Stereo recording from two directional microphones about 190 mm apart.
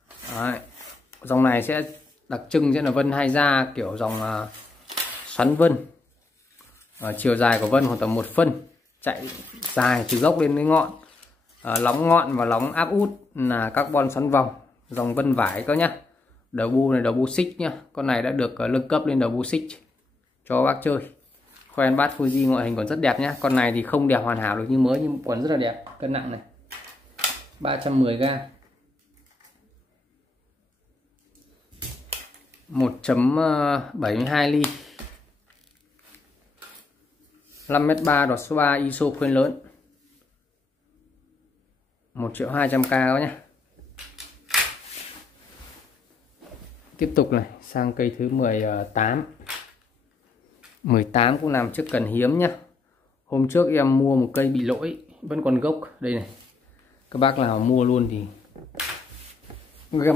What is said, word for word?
Đấy. Dòng này sẽ đặc trưng sẽ là vân hai da, kiểu dòng uh, xoắn vân. uh, Chiều dài của vân khoảng tầm một phân, chạy dài từ gốc lên đến ngọn. uh, Lóng ngọn và lóng áp út là carbon xoắn vòng, dòng vân vải cơ nhá. Đầu bu này đầu bu xích nhá. Con này đã được uh, nâng cấp lên đầu bu xích cho bác chơi. Khoen bát Fuji ngoại hình còn rất đẹp nhá. Con này thì không đẹp hoàn hảo được như mới, nhưng còn rất là đẹp. Cân nặng này ba trăm mười gam, một chấm bảy mươi hai ly, năm mét ba, đọt số ba, i ét o khoen lớn, một triệu hai trăm k đó nhé. Tiếp tục này, sang cây thứ mười tám. mười tám cũng nằm trước cần hiếm nhá. Hôm trước em mua một cây bị lỗi, vẫn còn gốc đây này. Các bác nào mua luôn thì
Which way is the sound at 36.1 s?
10° left (ahead or behind).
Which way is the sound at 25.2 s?
20° right (ahead or behind).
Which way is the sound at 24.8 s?
Centre (ahead or behind).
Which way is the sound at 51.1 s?
30° left (ahead or behind).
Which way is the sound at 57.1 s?
30° left (ahead or behind).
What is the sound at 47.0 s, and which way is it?
Speech, 55° left (ahead or behind).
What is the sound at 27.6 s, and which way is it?
Speech, 30° right (ahead or behind).